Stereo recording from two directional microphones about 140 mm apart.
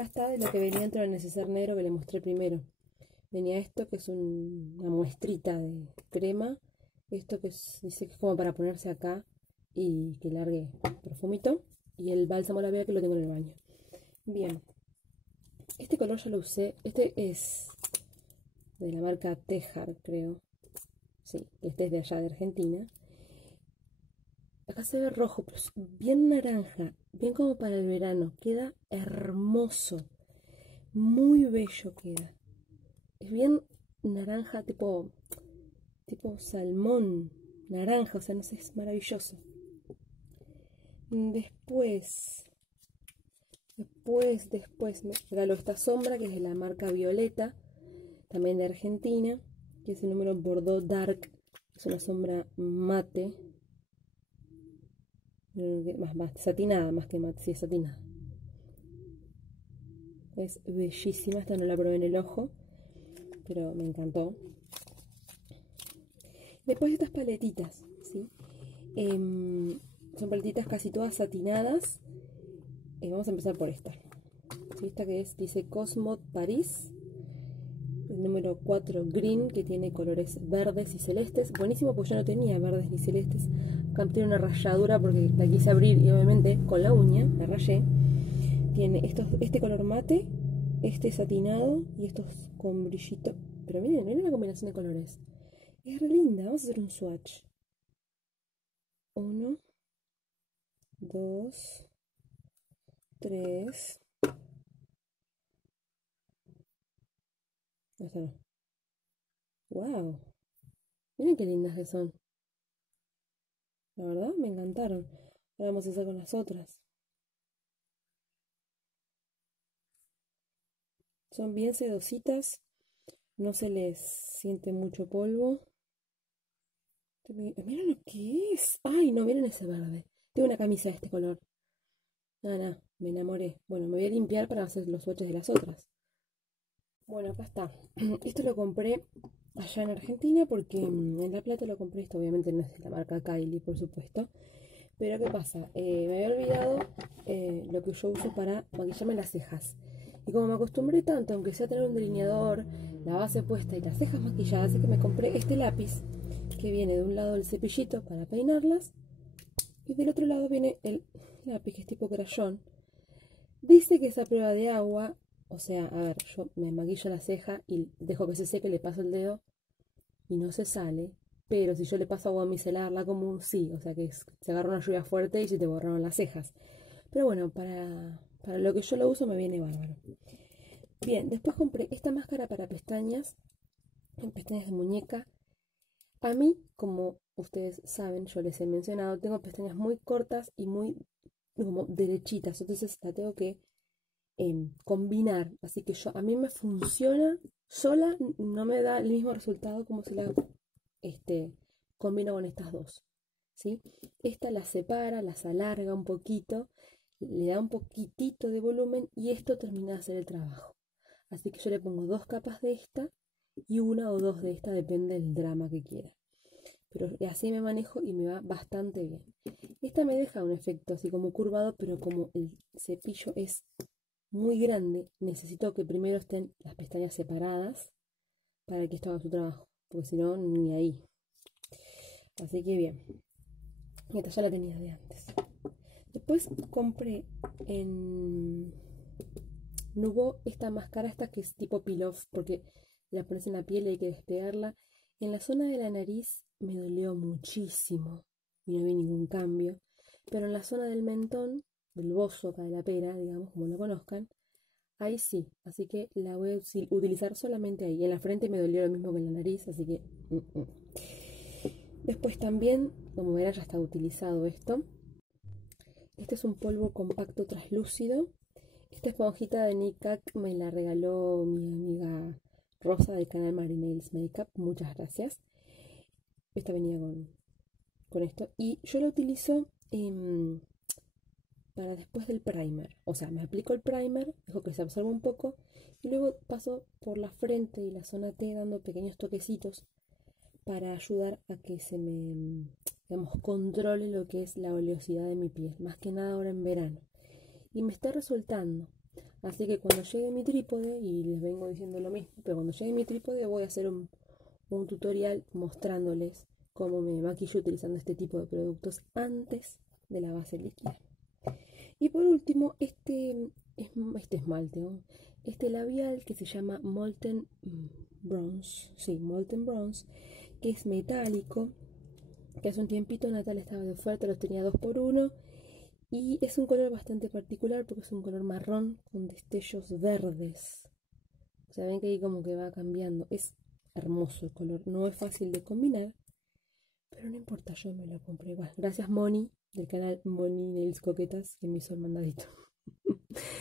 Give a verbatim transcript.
Está de lo que venía dentro del neceser negro que le mostré primero. Venía esto que es un, una muestrita de crema. Esto que es, dice que es como para ponerse acá y que largue perfumito. Y el bálsamo labial que lo tengo en el baño. Bien. Este color ya lo usé. Este es de la marca Tejar, creo. Sí, este es de allá de Argentina. Acá se ve rojo, pero es bien naranja, bien como para el verano. Queda hermoso, muy bello queda. Es bien naranja, tipo, tipo salmón, naranja, o sea, no sé, es maravilloso. Después, después, después me regaló esta sombra que es de la marca Violeta, también de Argentina, que es el número Bordeaux Dark, es una sombra mate. Más, más satinada, más que mate, sí, es satinada. Es bellísima, esta no la probé en el ojo, pero me encantó. Después estas paletitas, ¿sí? Eh, son paletitas casi todas satinadas. Eh, vamos a empezar por esta. ¿Sí? Esta que es, dice Cosmo Paris, el número cuatro Green, que tiene colores verdes y celestes. Buenísimo, porque yo no tenía verdes ni celestes. Acá tiene una ralladura porque la quise abrir y obviamente con la uña la rayé. Tiene estos, este color mate, este satinado y estos con brillito. Pero miren, miren la combinación de colores. Es re linda. Vamos a hacer un swatch. Uno, dos, tres. Esta no. Wow. Miren qué lindas que son. La verdad me encantaron. Ahora vamos a hacer con las otras. Son bien sedositas. No se les siente mucho polvo. Miren lo que es. Ay, no, miren ese verde. Tengo una camisa de este color. Nada, nada, me enamoré. Bueno, me voy a limpiar para hacer los swatches de las otras. Bueno, acá está. Esto lo compré allá en Argentina porque en La Plata lo compré. Esto obviamente no es de la marca Kylie, por supuesto. Pero ¿qué pasa? Eh, me había olvidado eh, lo que yo uso para maquillarme las cejas. Y como me acostumbré tanto, aunque sea tener un delineador, la base puesta y las cejas maquilladas, es que me compré este lápiz que viene de un lado el cepillito para peinarlas y del otro lado viene el lápiz que es tipo crayón. Dice que es a prueba de agua. O sea, a ver, yo me maquillo la ceja y dejo que se seque, le paso el dedo y no se sale. Pero si yo le paso agua micelar, la común, sí. O sea que es, se agarra una lluvia fuerte y se te borraron las cejas. Pero bueno, para, para lo que yo lo uso me viene bárbaro. Bien, después compré esta máscara para pestañas. Pestañas de muñeca. A mí, como ustedes saben, yo les he mencionado, tengo pestañas muy cortas y muy como derechitas, entonces la tengo que eh, combinar, así que yo a mí me funciona sola, no me da el mismo resultado como si la este, combino con estas dos, ¿sí? Esta las separa, las alarga un poquito, le da un poquitito de volumen y esto termina de hacer el trabajo. Así que yo le pongo dos capas de esta y una o dos de esta, depende del drama que quiera. Pero así me manejo y me va bastante bien. Esta me deja un efecto así como curvado, pero como el cepillo es muy grande, necesito que primero estén las pestañas separadas para que esto haga su trabajo, porque si no, ni ahí. Así que bien. Esta ya la tenía de antes. Después compré en Nubo esta máscara, esta que es tipo peel-off, porque la pones en la piel y hay que despegarla. En la zona de la nariz me dolió muchísimo y no vi ningún cambio, pero en la zona del mentón, del bozo acá de la pera, digamos, como lo conozcan, ahí sí, así que la voy a utilizar solamente ahí. En la frente me dolió lo mismo que en la nariz, así que... Mm -mm. Después también, como verán, ya está utilizado esto. Este es un polvo compacto translúcido. Esta esponjita de Nicac me la regaló mi amiga Rosa del canal Marinails Makeup, muchas gracias. Esta venía con, con esto y yo la utilizo eh, para después del primer, o sea, me aplico el primer, dejo que se absorba un poco y luego paso por la frente y la zona T dando pequeños toquecitos para ayudar a que se me, digamos, controle lo que es la oleosidad de mi piel, más que nada ahora en verano, y me está resultando. Así que cuando llegue mi trípode, y les vengo diciendo lo mismo, pero cuando llegue mi trípode voy a hacer un, un tutorial mostrándoles cómo me maquillo utilizando este tipo de productos antes de la base líquida. Y por último, este, este esmalte, ¿no? Este labial que se llama Molten Bronze, sí, Molten Bronze, que es metálico, que hace un tiempito Natal estaba de oferta, los tenía dos por uno. Y es un color bastante particular porque es un color marrón con destellos verdes. O sea, ven que ahí como que va cambiando. Es hermoso el color. No es fácil de combinar, pero no importa, yo me lo compré igual. Gracias Moni, del canal Moni Nails Coquetas, que me hizo el mandadito.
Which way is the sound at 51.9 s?
50° right (ahead or behind).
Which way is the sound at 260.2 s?
50° right (ahead or behind).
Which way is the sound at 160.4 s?
40° right (ahead or behind).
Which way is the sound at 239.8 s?
35° right (ahead or behind).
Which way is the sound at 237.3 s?
45° right (ahead or behind).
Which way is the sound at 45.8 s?
35° right (ahead or behind).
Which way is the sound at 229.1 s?
35° right (ahead or behind).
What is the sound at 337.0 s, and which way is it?
A woman's voice, 25° right (ahead or behind).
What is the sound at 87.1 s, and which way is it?
Speech, 50° right (ahead or behind).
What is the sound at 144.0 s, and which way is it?
A woman's voice, 50° right (ahead or behind).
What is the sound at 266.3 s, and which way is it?
Speech, 35° right (ahead or behind).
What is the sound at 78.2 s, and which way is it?
Speech, 50° right (ahead or behind).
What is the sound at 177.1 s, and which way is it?
Speech, 25° right (ahead or behind).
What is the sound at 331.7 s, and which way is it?
A woman's voice, 30° right (ahead or behind).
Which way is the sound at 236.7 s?
60° right (ahead or behind).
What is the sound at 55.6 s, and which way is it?
Speech, 50° right (ahead or behind).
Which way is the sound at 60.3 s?
50° right (ahead or behind).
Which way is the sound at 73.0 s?
45° right (ahead or behind).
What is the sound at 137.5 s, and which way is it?
A woman's voice, 35° right (ahead or behind).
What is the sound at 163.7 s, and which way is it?
A woman's voice, 35° right (ahead or behind).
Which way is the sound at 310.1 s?
45° right (ahead or behind).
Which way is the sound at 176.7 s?
40° right (ahead or behind).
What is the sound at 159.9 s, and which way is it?
A woman's voice, 40° right (ahead or behind).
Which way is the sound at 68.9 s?
45° right (ahead or behind).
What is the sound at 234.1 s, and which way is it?
A woman's voice, 35° right (ahead or behind).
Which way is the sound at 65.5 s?
45° right (ahead or behind).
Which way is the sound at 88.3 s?
45° right (ahead or behind).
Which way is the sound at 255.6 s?
25° right (ahead or behind).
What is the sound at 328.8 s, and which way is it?
Speech, 45° right (ahead or behind).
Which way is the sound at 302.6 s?
35° right (ahead or behind).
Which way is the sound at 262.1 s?
50° right (ahead or behind).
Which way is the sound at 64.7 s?
30° right (ahead or behind).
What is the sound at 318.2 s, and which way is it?
Speech, 50° right (ahead or behind).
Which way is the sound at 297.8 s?
30° right (ahead or behind).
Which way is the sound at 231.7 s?
45° right (ahead or behind).